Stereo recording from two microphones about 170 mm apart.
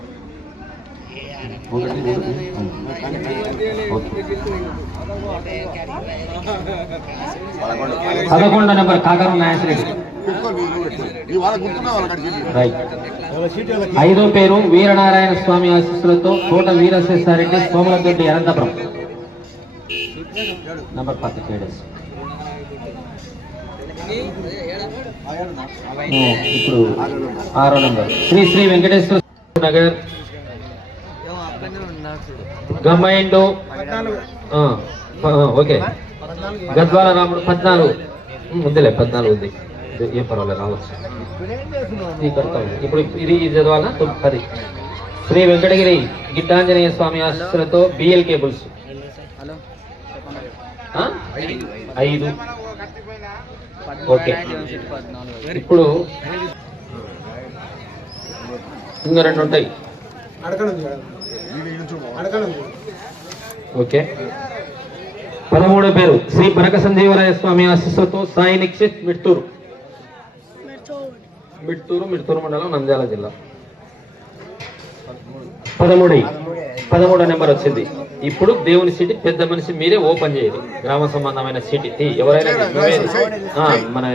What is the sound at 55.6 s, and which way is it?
Speech, 5° left (ahead or behind).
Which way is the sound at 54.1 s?
5° left (ahead or behind).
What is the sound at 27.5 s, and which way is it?
A man's voice, 10° right (ahead or behind).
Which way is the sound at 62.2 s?
5° right (ahead or behind).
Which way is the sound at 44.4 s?
20° left (ahead or behind).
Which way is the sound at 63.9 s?
5° left (ahead or behind).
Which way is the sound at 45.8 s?
20° left (ahead or behind).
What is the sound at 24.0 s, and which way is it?
Speech, 80° right.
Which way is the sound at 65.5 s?
5° left (ahead or behind).